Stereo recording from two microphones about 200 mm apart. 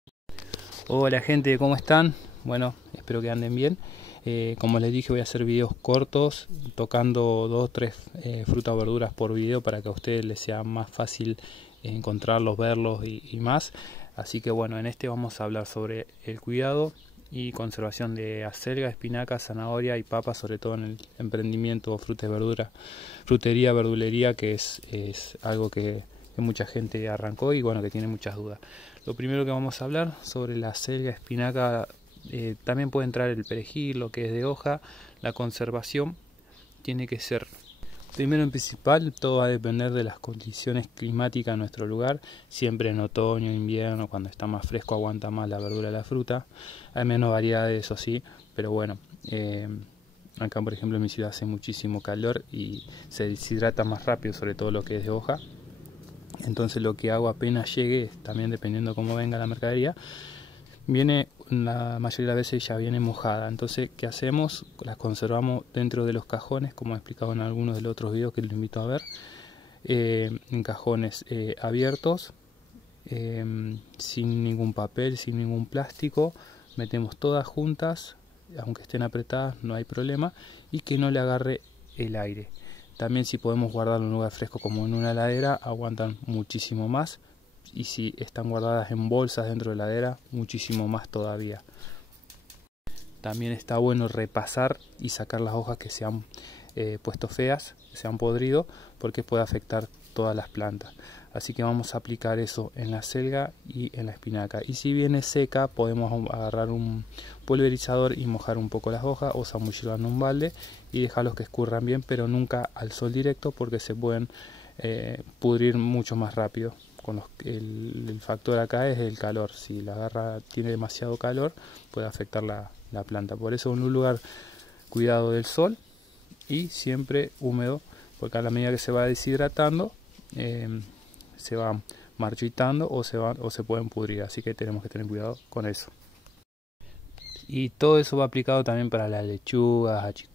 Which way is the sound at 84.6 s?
30° left (ahead or behind).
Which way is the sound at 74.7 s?
20° left (ahead or behind).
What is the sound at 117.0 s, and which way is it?
Speech, 20° left (ahead or behind).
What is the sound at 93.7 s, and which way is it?
Speech, 20° left (ahead or behind).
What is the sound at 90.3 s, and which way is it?
Speech, 30° left (ahead or behind).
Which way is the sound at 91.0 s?
20° left (ahead or behind).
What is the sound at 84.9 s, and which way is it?
Speech, 15° left (ahead or behind).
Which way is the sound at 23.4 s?
30° left (ahead or behind).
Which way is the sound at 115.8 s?
35° left (ahead or behind).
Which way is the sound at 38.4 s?
15° left (ahead or behind).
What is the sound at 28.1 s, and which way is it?
Speech, centre (ahead or behind).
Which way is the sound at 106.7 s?
35° left (ahead or behind).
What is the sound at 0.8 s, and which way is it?
Speech, 10° left (ahead or behind).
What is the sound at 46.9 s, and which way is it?
Speech, 25° left (ahead or behind).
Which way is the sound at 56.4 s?
20° left (ahead or behind).